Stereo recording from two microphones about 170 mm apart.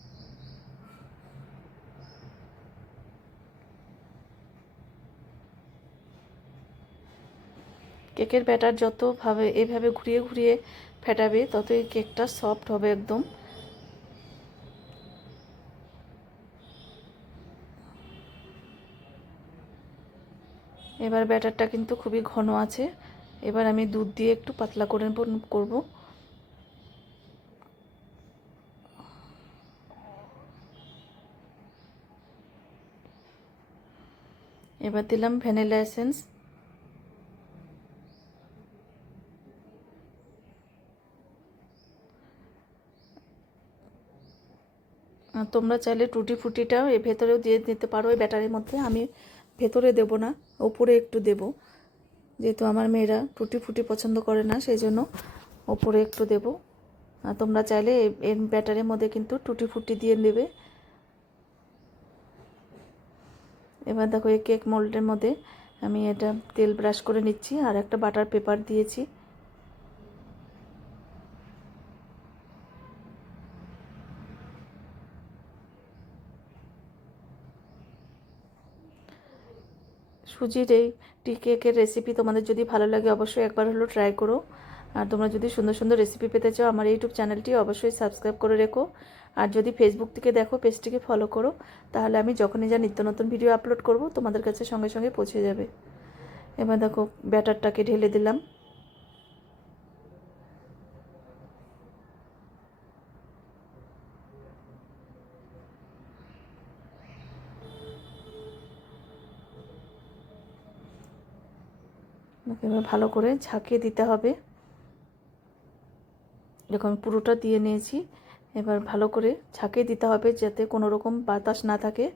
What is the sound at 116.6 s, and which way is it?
A woman's voice, centre (ahead or behind).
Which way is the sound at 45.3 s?
Centre (ahead or behind).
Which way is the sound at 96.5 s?
10° left (ahead or behind).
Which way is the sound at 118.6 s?
Centre (ahead or behind).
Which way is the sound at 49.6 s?
10° left (ahead or behind).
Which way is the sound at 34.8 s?
Centre (ahead or behind).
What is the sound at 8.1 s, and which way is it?
Speech, 5° right (ahead or behind).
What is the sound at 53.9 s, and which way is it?
Speech, 15° right (ahead or behind).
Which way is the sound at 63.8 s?
Centre (ahead or behind).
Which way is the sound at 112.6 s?
10° left (ahead or behind).